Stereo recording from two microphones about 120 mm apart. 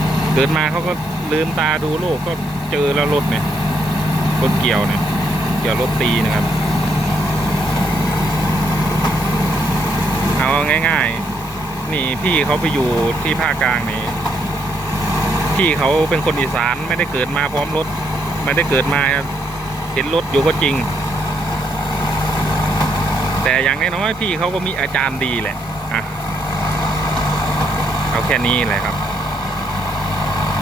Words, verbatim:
เกิดมาเขาก็ลืมตาดูโลกก็เจอแล้วรถเนี่ยรถเกี่ยวเนี่ยเกี่ยวรถตีนะครับเอาง่ายๆนี่พี่เขาไปอยู่ที่ภาคกลางนี่พี่เขาเป็นคนอีสานไม่ได้เกิดมาพร้อมรถไม่ได้เกิดมาครับเห็นรถอยู่ก็จริงแต่อย่างน้อยๆพี่เขาก็มีอาจารย์ดีแหละอ่ะเอาแค่นี้แหละครับ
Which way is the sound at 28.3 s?
10° left (ahead or behind).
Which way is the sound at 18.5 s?
15° left (ahead or behind).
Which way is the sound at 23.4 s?
5° left (ahead or behind).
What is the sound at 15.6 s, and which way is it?
Speech, 10° left (ahead or behind).